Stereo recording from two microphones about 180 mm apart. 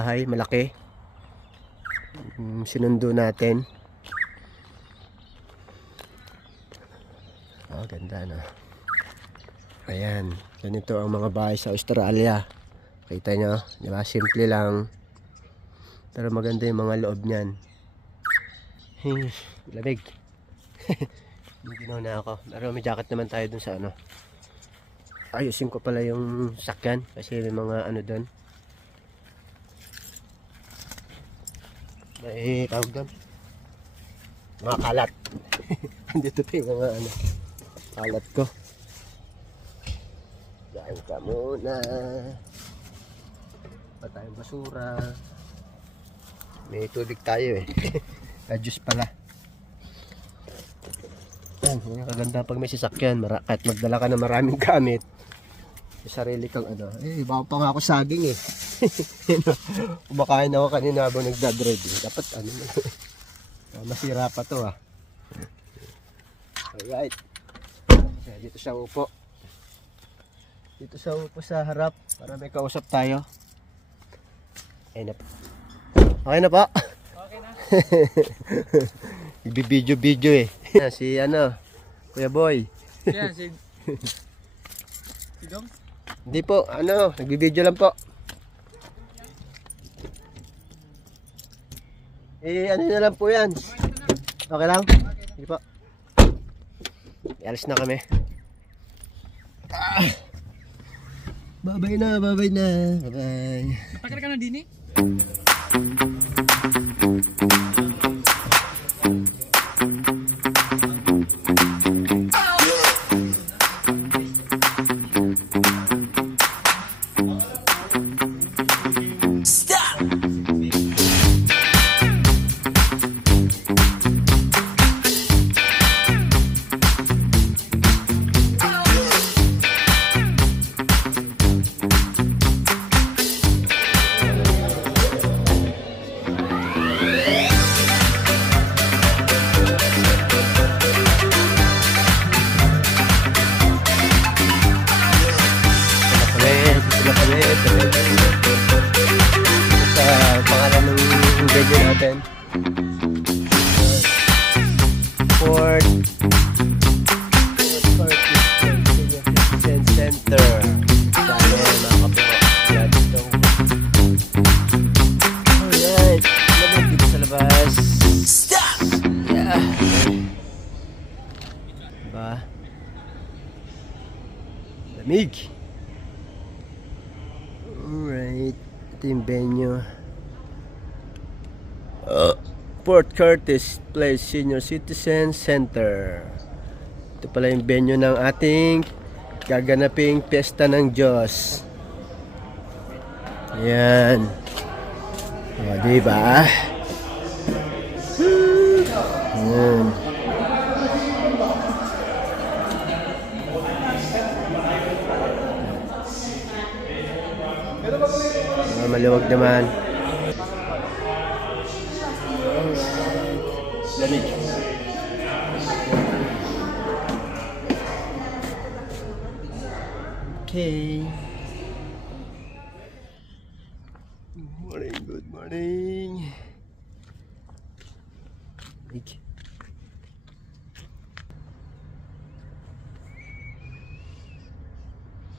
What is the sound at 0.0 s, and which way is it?
Speech, 15° right (ahead or behind).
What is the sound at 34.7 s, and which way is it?
Speech, 10° right (ahead or behind).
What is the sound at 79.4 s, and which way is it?
Speech, centre (ahead or behind).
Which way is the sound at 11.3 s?
35° right (ahead or behind).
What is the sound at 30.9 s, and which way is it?
Keys jangling, 5° right (ahead or behind).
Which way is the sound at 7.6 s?
20° right (ahead or behind).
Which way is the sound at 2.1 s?
15° right (ahead or behind).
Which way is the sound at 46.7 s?
5° right (ahead or behind).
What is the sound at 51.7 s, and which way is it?
Speech, 10° right (ahead or behind).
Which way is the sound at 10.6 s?
25° right (ahead or behind).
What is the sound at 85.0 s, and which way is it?
Vehicle, 20° right (ahead or behind).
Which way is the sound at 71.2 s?
5° right (ahead or behind).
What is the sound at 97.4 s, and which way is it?
A man's voice, centre (ahead or behind).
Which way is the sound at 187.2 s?
5° right (ahead or behind).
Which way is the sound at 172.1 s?
5° right (ahead or behind).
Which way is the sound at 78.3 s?
15° right (ahead or behind).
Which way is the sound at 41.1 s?
10° right (ahead or behind).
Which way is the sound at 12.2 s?
30° right (ahead or behind).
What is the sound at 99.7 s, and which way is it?
Speech, 25° right (ahead or behind).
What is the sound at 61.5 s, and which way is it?
Speech, 35° right (ahead or behind).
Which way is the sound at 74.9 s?
10° right (ahead or behind).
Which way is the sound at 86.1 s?
Centre (ahead or behind).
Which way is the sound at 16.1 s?
20° right (ahead or behind).